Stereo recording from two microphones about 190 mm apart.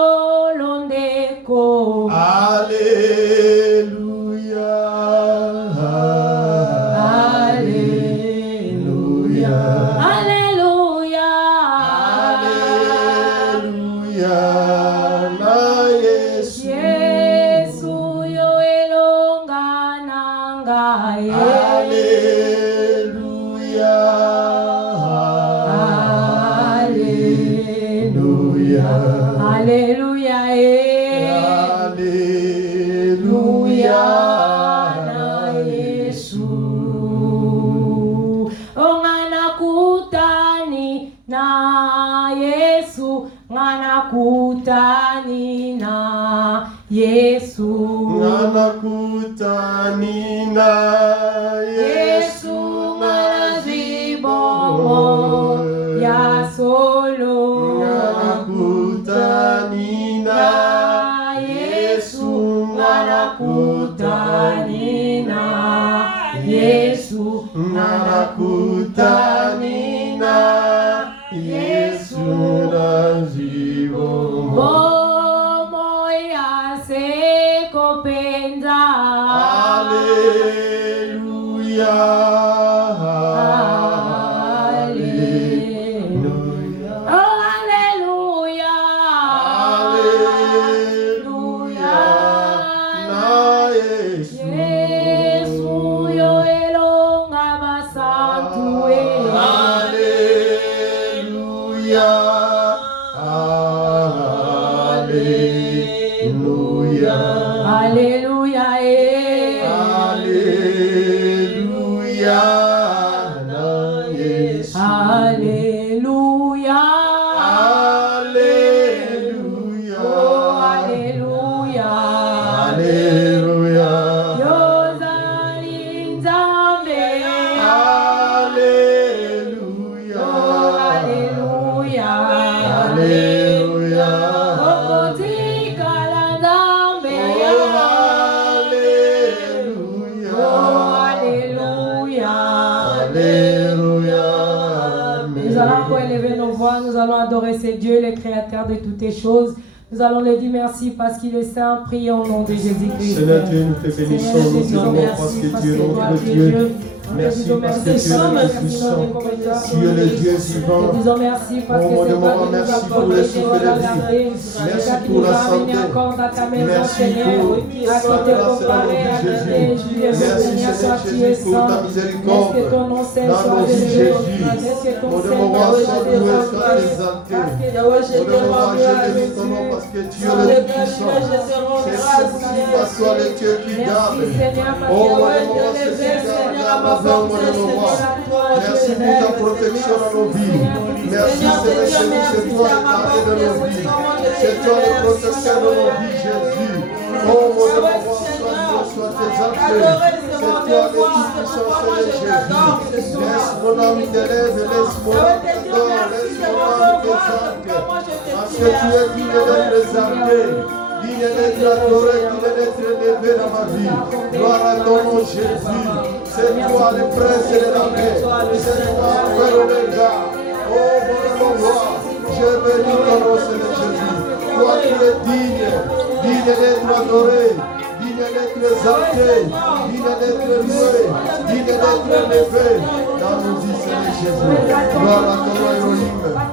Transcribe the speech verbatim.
Londeko. Alléluia. Alléluia. Alléluia. Alléluia. Na Yesu. Yesu yo elonga nangaye. Alléluia. Alléluia. Alléluia. Alléluia. Na Yesu. Ongana kutani na Yesu. Ngana kutani na Yesu. Ngana kutani na Yesu. Ngana zibomo ya solo. Ngana kutani na Yesu. Ngana kutani na Yesu. Ngana kutani na Yesu. Bomo ya seko penda. Alléluia. Alléluia. Oh, Alléluia. Alléluia. Na Yesu. Yesu yo elonga basantu. Alléluia. Alléluia. Alléluia. Alléluia. Na Yesu. Alléluia. Alléluia. Oh, Alléluia. Alléluia. Yozali Nzambe. Alléluia. Oh, Alléluia. Alléluia. Nous allons élever nos voix, nous allons adorer ce Dieu, le Créateur de toutes les choses. Nous allons lui dire merci parce qu'il est saint. Prions au nom de Jésus-Christ. Seigneur Dieu, nous te bénissons, nous t'aimons parce que tu es notre Dieu. Merci parce que tu es le puissant. Tu es le Dieu vivant. Nous disons merci parce que c'est toi qui nous as protégés de la vie. Merci pour la santé. Merci pour la comparé à Jésus. Merci Seigneur Jésus pour ta miséricorde. Dans nos vies Jésus. Nous devons voir son Dieu soit exalté. Nous devons voir Jésus ton nom parce que tu es le puissant. C'est ceci parce que le Dieu qui garde. Oh, nous devons voir Seigneur. Merci pour ta protection dans nos vies. Merci Seigneur, c'est toi le gardien de nos vies. C'est toi le protecteur de nos vies, Jésus. Oh mon Dieu, soit exalté. C'est toi le tout-puissant, Seigneur Jésus. Laisse mon âme t'élève, laisse mon âme t'adore, laisse mon âme t'exalte. Parce que tu es digne d'être exalté. Digne d'être adoré, digne d'être élevé dans ma vie. Gloire à ton nom, Jésus. C'est toi le prince de la paix. C'est toi le Omega. Oh mon roi, je bénis ton nom, Seigneur Jésus. Toi tu es digne, digne d'être adoré, digne d'être exalté, digne d'être loué, digne d'être élevé dans nos vies, Seigneur Jésus. Gloire à ton nom, Elohim.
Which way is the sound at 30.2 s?
45° right (ahead or behind).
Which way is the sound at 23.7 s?
45° right (ahead or behind).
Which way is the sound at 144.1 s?
45° right (ahead or behind).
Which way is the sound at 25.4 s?
45° right (ahead or behind).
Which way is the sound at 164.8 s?
45° right (ahead or behind).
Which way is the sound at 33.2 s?
45° right (ahead or behind).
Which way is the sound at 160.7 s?
50° right (ahead or behind).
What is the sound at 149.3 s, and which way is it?
Speech, 50° right (ahead or behind).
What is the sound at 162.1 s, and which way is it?
Speech, 50° right (ahead or behind).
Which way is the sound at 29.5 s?
45° right (ahead or behind).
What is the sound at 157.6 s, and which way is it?
Speech, 45° right (ahead or behind).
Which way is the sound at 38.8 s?
45° right (ahead or behind).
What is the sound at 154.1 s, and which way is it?
Speech, 45° right (ahead or behind).